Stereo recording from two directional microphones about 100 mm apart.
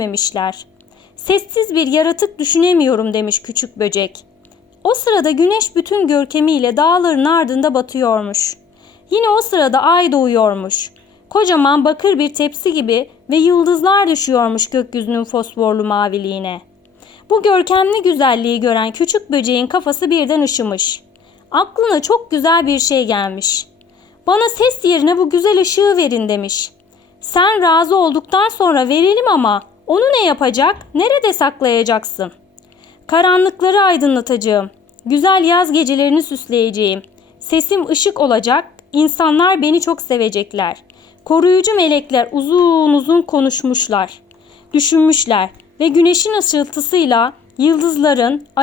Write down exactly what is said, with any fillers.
demişler. Sessiz bir yaratık düşünemiyorum demiş küçük böcek. O sırada güneş bütün görkemiyle dağların ardında batıyormuş. Yine o sırada ay doğuyormuş. Kocaman bakır bir tepsi gibi ve yıldızlar düşüyormuş gökyüzünün fosforlu maviliğine. Bu görkemli güzelliği gören küçük böceğin kafası birden ışımış. Aklına çok güzel bir şey gelmiş. Bana ses yerine bu güzel ışığı verin demiş. Sen razı olduktan sonra verelim ama onu ne yapacak, nerede saklayacaksın? Karanlıkları aydınlatacağım. Güzel yaz gecelerini süsleyeceğim. Sesim ışık olacak, insanlar beni çok sevecekler. Koruyucu melekler uzun uzun konuşmuşlar, düşünmüşler ve güneşin ışıltısıyla yıldızların,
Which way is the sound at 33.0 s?
50° left (ahead or behind).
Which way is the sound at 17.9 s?
45° left (ahead or behind).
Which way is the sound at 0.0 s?
40° left (ahead or behind).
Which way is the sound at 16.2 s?
50° left (ahead or behind).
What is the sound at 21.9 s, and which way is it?
A woman's voice, 35° left (ahead or behind).